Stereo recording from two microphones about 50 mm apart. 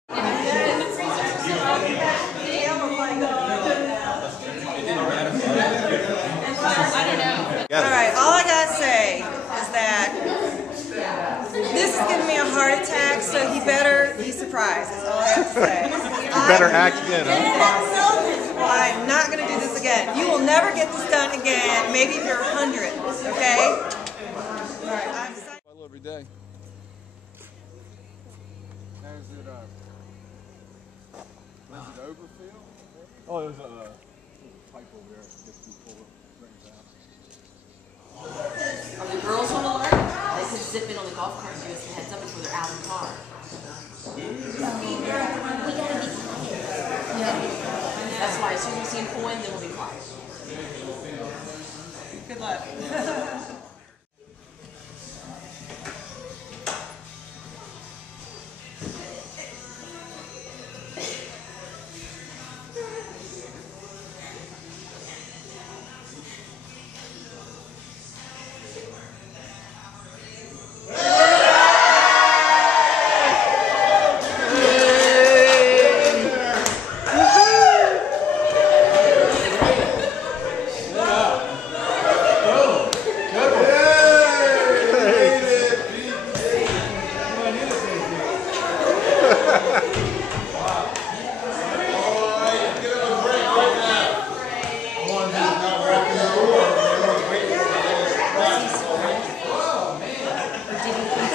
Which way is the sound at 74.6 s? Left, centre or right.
Centre.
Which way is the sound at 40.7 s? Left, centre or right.
Centre.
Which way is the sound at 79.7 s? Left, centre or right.
Centre.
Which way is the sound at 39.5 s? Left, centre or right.
Centre.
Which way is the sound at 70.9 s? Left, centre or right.
Left.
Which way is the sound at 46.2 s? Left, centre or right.
Centre.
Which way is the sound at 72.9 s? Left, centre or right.
Centre.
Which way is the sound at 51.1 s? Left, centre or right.
Centre.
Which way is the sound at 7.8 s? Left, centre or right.
Centre.